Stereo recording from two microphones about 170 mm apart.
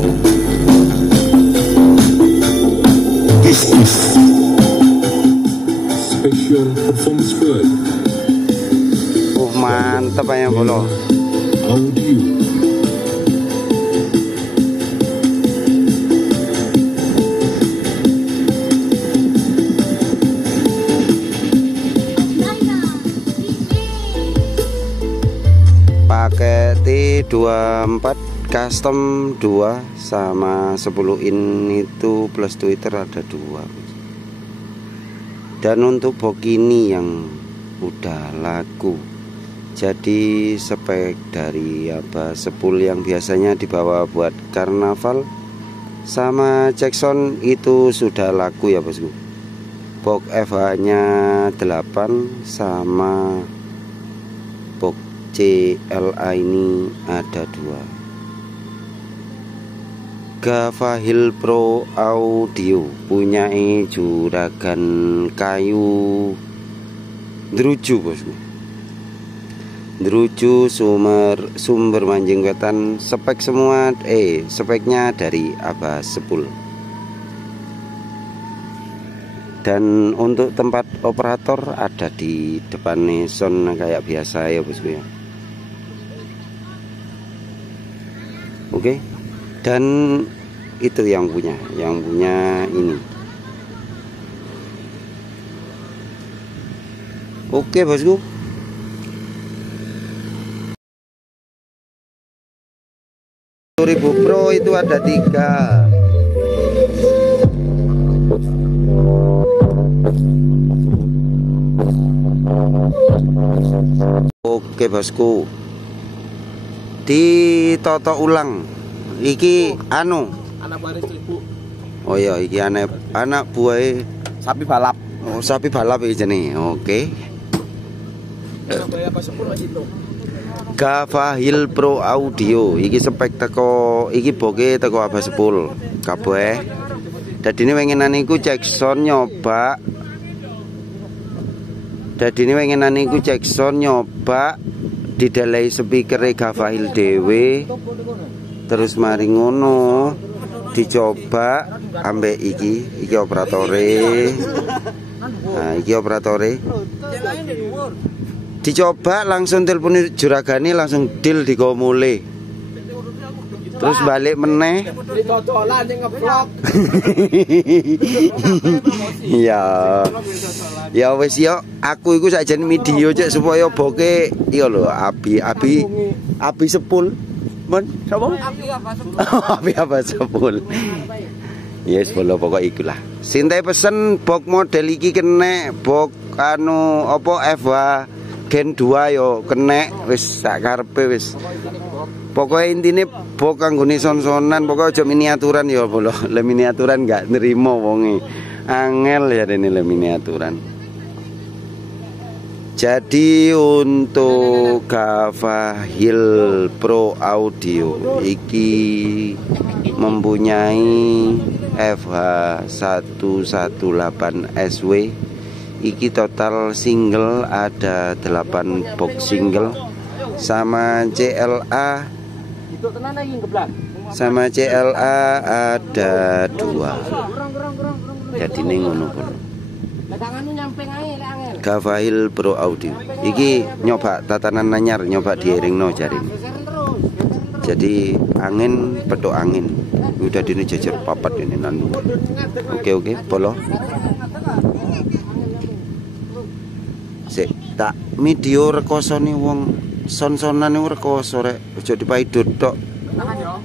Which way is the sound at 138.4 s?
5° left (ahead or behind).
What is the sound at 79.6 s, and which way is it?
Speech, 10° left (ahead or behind).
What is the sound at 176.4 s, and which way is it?
Speech, 15° right (ahead or behind).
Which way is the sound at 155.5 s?
Centre (ahead or behind).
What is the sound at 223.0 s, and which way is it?
Speech, 10° left (ahead or behind).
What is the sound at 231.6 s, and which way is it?
Speech, centre (ahead or behind).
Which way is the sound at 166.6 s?
15° left (ahead or behind).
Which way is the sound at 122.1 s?
Centre (ahead or behind).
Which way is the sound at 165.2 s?
65° right (ahead or behind).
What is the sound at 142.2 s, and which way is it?
Speech, 10° left (ahead or behind).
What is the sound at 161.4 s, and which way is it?
Speech, centre (ahead or behind).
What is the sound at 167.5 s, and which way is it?
Speech, 5° right (ahead or behind).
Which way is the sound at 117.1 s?
Centre (ahead or behind).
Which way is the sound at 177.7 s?
5° left (ahead or behind).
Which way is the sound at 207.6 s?
5° left (ahead or behind).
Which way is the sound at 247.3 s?
5° right (ahead or behind).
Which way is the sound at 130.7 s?
5° left (ahead or behind).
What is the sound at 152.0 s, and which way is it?
Speech, centre (ahead or behind).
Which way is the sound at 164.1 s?
5° left (ahead or behind).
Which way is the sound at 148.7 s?
15° left (ahead or behind).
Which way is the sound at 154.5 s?
15° left (ahead or behind).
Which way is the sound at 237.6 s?
Centre (ahead or behind).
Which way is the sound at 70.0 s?
Centre (ahead or behind).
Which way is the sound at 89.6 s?
Centre (ahead or behind).